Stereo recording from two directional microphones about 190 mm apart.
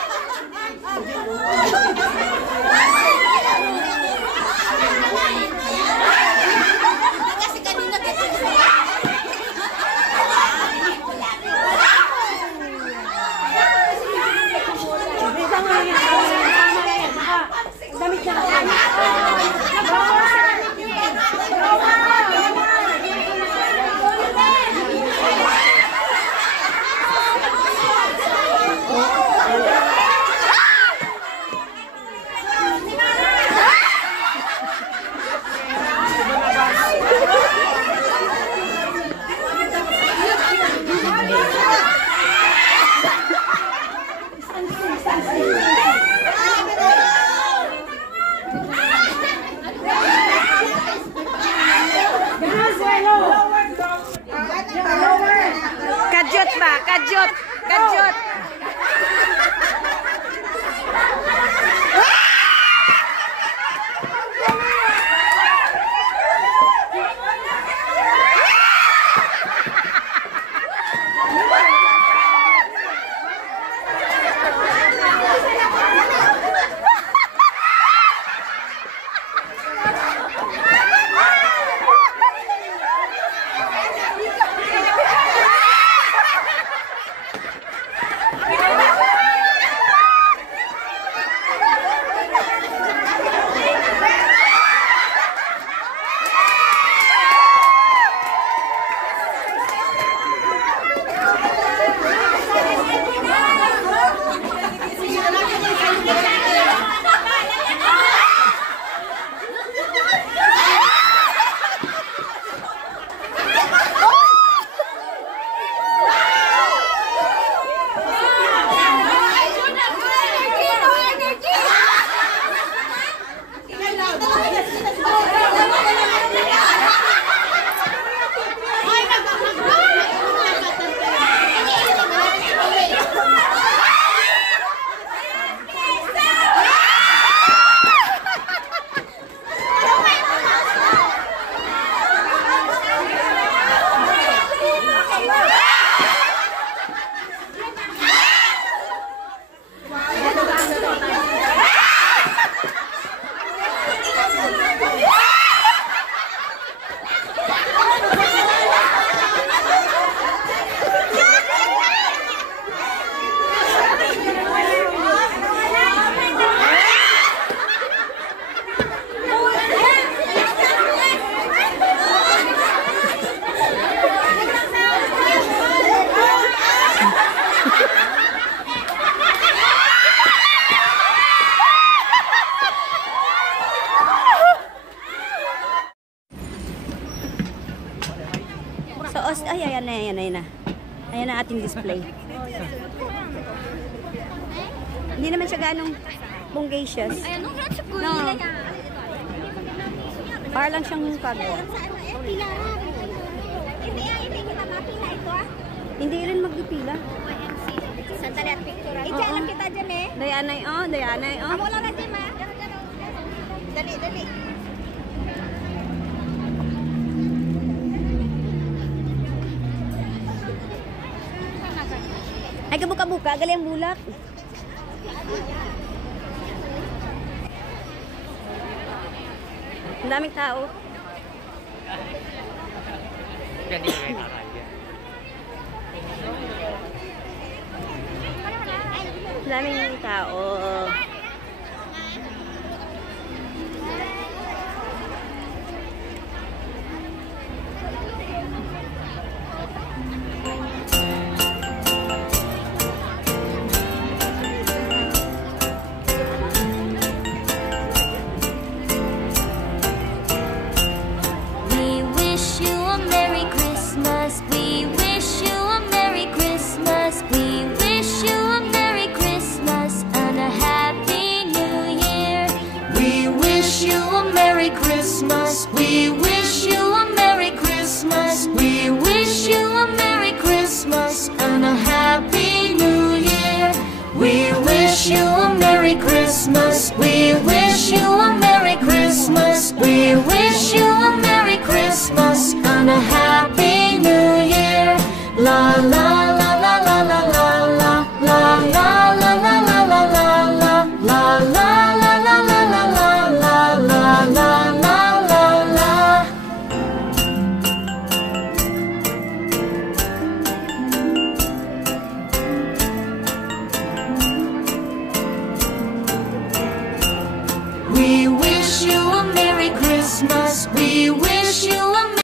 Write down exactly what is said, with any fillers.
Kajut ba? Kajut. Kajut. So, ay, ayan na, ayan na, ayan na. Ayan na ating display. Hindi naman siya ganong bongacious. No. Para lang siyang kago. Hindi rin magpipila. Sandali at picture. Ija lang kita dyan eh. Dayanay, oh, dayanay, oh. Amo lang na dyan, ma. Dali, dali. Ay, kabuka-buka, gali ang bulak. Ang daming tao. Ang daming tao. We wish you a Merry Christmas. We wish you a Merry Christmas and a Happy New Year. We wish you a Merry Christmas. We wish you a Merry Christmas. We wish you a Merry Christmas and a Happy New Year. La la la la la la la la la la la la la la la la la. We wish you a Merry Christmas. We wish you a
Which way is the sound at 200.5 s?
10° right (ahead or behind).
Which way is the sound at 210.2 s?
10° right (ahead or behind).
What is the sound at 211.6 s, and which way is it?
Speech, 25° right (ahead or behind).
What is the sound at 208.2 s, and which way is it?
Chatter, 50° left (ahead or behind).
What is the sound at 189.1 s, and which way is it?
A woman's voice, centre (ahead or behind).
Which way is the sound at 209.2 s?
40° left (ahead or behind).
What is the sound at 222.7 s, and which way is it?
A woman's voice, 10° right (ahead or behind).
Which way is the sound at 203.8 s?
45° left (ahead or behind).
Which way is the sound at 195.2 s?
15° right (ahead or behind).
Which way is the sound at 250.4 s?
Centre (ahead or behind).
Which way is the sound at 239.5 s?
10° right (ahead or behind).